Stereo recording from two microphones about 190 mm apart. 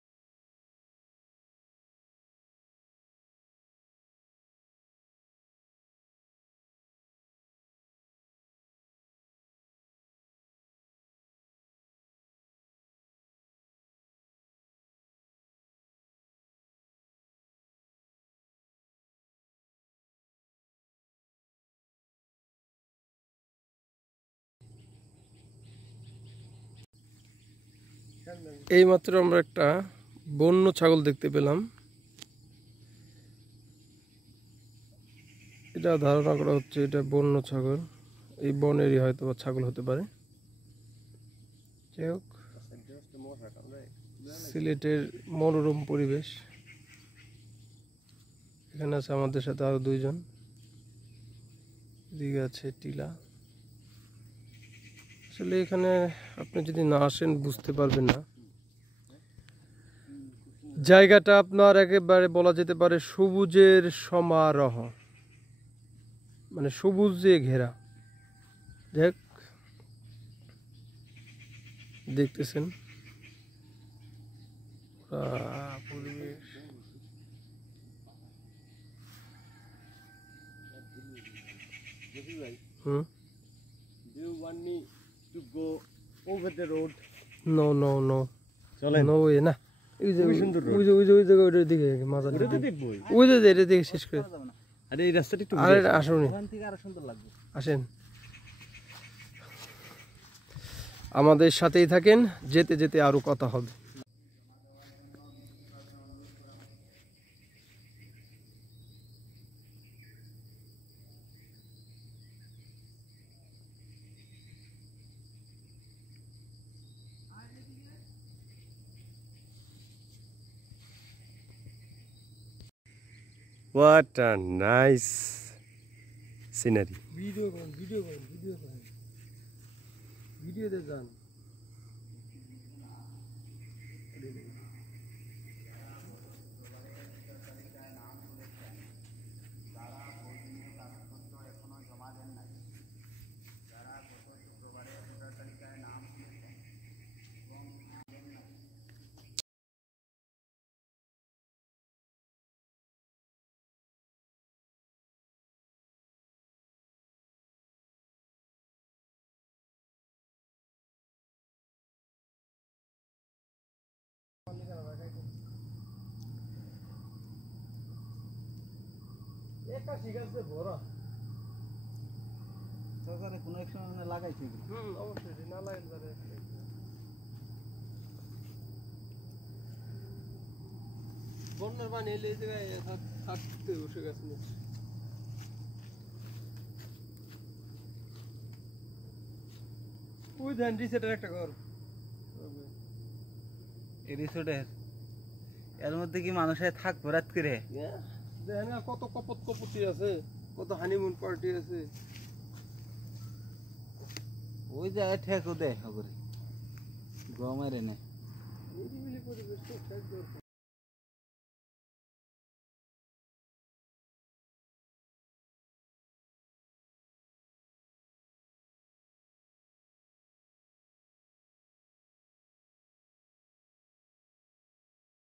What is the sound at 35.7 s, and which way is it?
Speech, centre (ahead or behind).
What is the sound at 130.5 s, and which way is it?
Speech, 65° left (ahead or behind).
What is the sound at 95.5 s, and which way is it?
Speech, centre (ahead or behind).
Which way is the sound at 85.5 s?
35° left (ahead or behind).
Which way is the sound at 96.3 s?
45° left (ahead or behind).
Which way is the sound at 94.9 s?
55° left (ahead or behind).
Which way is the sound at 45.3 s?
Centre (ahead or behind).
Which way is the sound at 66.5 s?
5° right (ahead or behind).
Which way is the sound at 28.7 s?
5° right (ahead or behind).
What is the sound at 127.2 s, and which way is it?
Speech, 40° left (ahead or behind).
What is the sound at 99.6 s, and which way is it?
Dog, 10° left (ahead or behind).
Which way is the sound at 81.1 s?
50° right (ahead or behind).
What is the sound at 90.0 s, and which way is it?
Speech, 10° left (ahead or behind).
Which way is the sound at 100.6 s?
Centre (ahead or behind).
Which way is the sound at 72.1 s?
Centre (ahead or behind).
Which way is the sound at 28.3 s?
10° left (ahead or behind).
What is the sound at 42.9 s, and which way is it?
Cricket, 65° left (ahead or behind).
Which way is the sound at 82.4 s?
5° left (ahead or behind).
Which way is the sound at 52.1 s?
Centre (ahead or behind).